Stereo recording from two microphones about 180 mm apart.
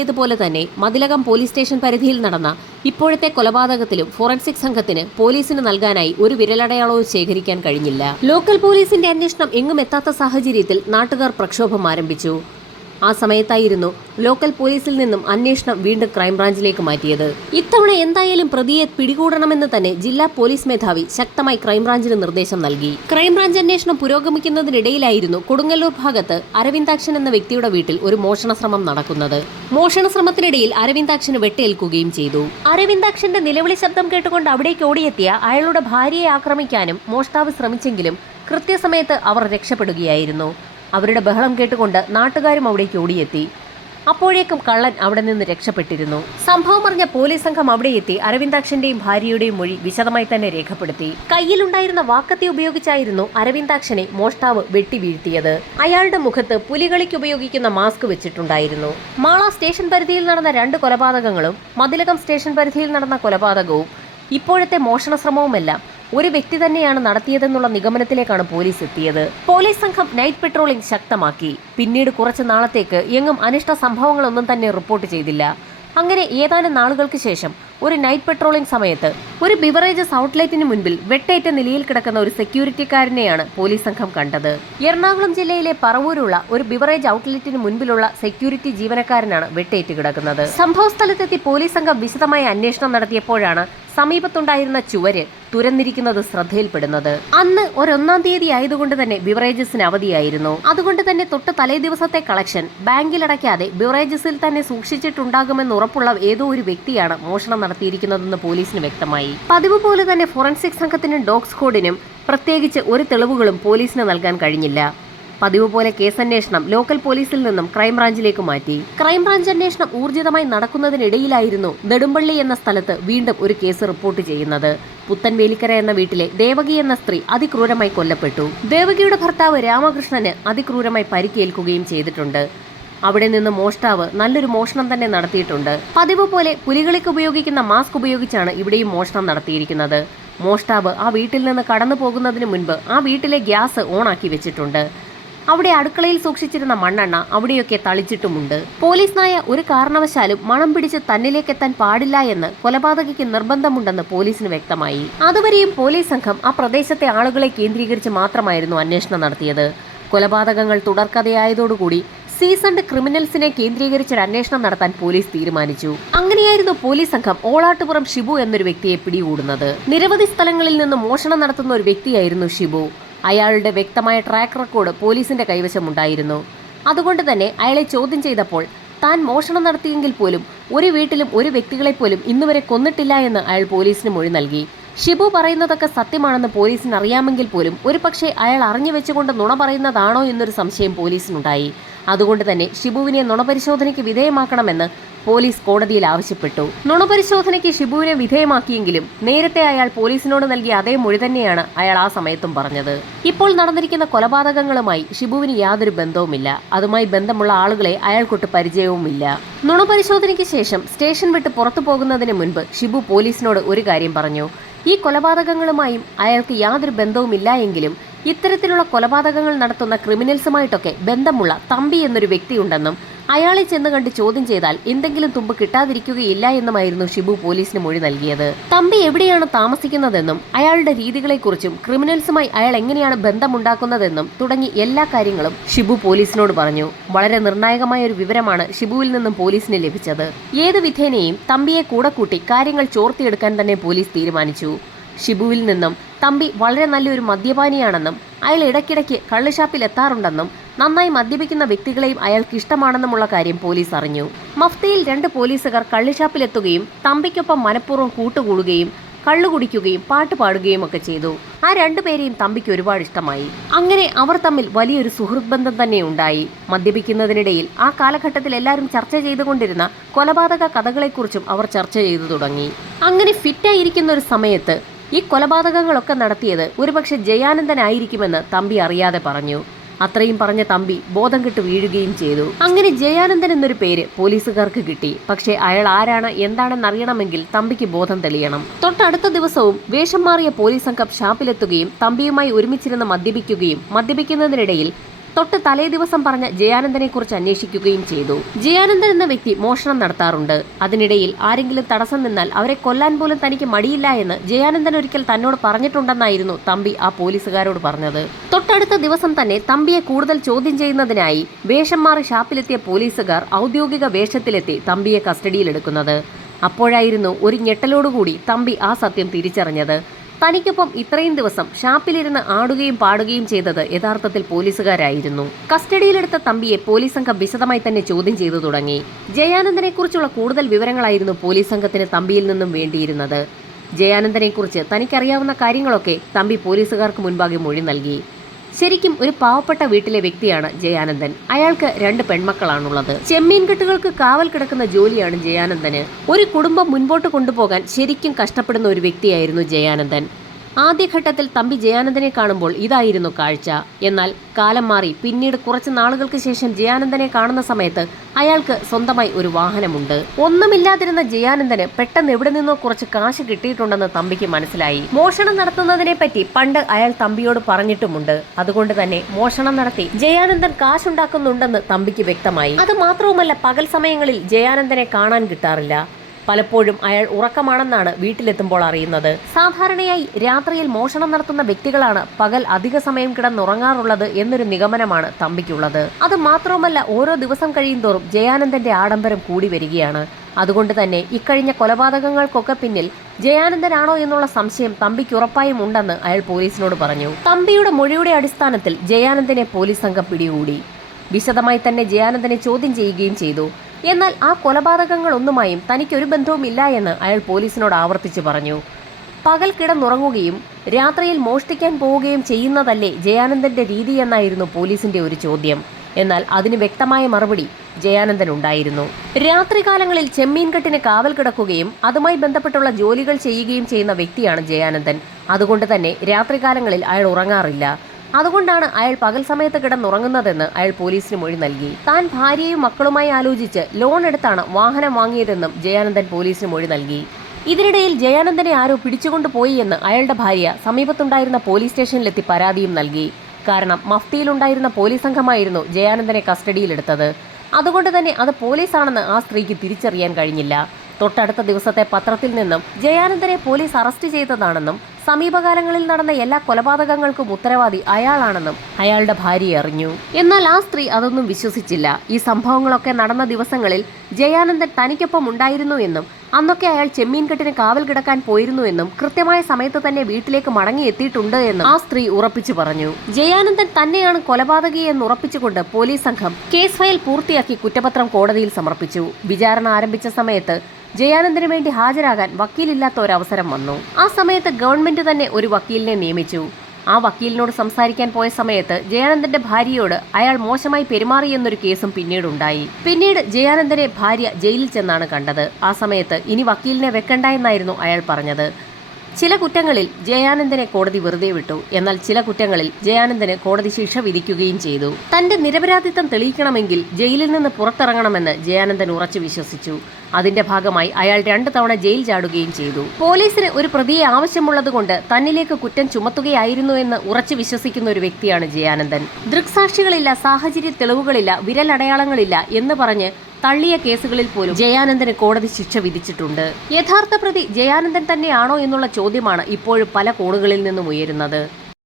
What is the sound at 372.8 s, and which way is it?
Speech, 35° right (ahead or behind).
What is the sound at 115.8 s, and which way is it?
A woman's voice, 15° right (ahead or behind).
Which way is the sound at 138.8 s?
15° right (ahead or behind).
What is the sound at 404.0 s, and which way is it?
Speech, 25° right (ahead or behind).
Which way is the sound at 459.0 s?
30° right (ahead or behind).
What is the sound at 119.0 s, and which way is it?
A woman's voice, 25° right (ahead or behind).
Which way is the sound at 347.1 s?
15° right (ahead or behind).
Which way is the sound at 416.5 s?
25° right (ahead or behind).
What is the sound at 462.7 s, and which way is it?
A woman's voice, 15° right (ahead or behind).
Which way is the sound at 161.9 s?
20° right (ahead or behind).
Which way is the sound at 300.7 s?
20° right (ahead or behind).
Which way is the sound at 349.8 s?
30° right (ahead or behind).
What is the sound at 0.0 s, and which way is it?
A woman's voice, 25° right (ahead or behind).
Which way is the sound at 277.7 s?
15° right (ahead or behind).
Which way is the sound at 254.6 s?
15° right (ahead or behind).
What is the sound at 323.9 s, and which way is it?
Speech, 10° right (ahead or behind).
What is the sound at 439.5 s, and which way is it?
A woman's voice, 25° right (ahead or behind).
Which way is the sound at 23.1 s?
35° right (ahead or behind).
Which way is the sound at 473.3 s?
35° right (ahead or behind).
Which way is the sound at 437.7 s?
30° right (ahead or behind).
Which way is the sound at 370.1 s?
30° right (ahead or behind).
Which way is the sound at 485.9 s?
10° right (ahead or behind).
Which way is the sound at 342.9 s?
20° right (ahead or behind).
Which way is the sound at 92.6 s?
10° right (ahead or behind).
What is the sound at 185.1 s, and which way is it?
Speech, 25° right (ahead or behind).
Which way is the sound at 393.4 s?
20° right (ahead or behind).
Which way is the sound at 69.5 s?
30° right (ahead or behind).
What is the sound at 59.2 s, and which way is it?
Speech, 25° right (ahead or behind).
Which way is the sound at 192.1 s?
15° right (ahead or behind).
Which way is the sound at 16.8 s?
25° right (ahead or behind).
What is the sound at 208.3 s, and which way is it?
Speech, 15° right (ahead or behind).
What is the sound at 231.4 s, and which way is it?
Speech, 25° right (ahead or behind).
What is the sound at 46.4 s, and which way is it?
A woman's voice, 20° right (ahead or behind).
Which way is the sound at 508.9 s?
5° right (ahead or behind).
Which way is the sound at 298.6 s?
25° right (ahead or behind).